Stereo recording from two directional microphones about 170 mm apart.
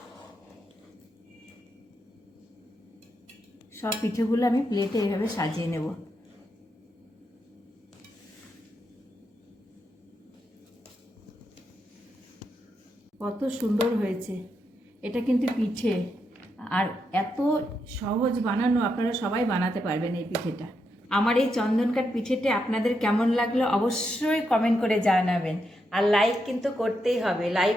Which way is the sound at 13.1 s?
5° right (ahead or behind).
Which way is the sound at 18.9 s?
20° left (ahead or behind).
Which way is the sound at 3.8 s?
15° left (ahead or behind).